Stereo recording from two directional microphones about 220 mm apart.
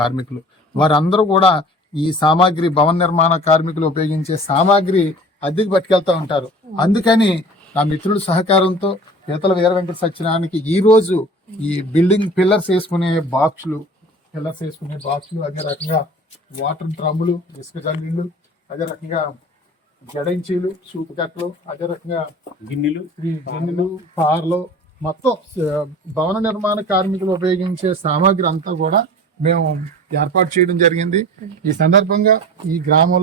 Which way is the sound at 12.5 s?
25° left (ahead or behind).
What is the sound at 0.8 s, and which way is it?
A man's voice, 20° left (ahead or behind).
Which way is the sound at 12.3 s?
5° left (ahead or behind).